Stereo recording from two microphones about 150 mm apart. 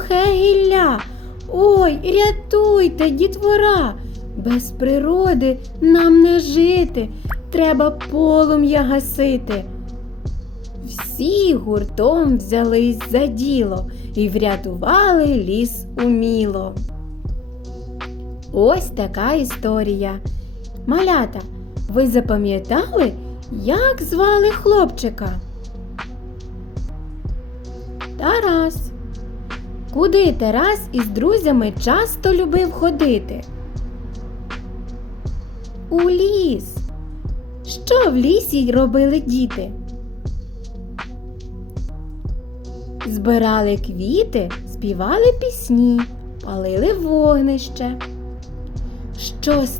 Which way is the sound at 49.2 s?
35° left (ahead or behind).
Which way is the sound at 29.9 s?
35° left (ahead or behind).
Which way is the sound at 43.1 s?
40° left (ahead or behind).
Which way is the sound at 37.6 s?
35° left (ahead or behind).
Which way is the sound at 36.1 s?
40° left (ahead or behind).